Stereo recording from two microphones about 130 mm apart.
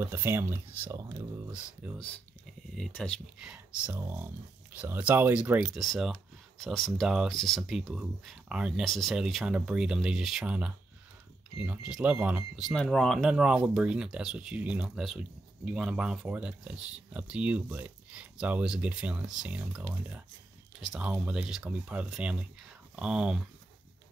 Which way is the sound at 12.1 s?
10° right (ahead or behind).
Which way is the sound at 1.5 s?
10° right (ahead or behind).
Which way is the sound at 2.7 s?
5° left (ahead or behind).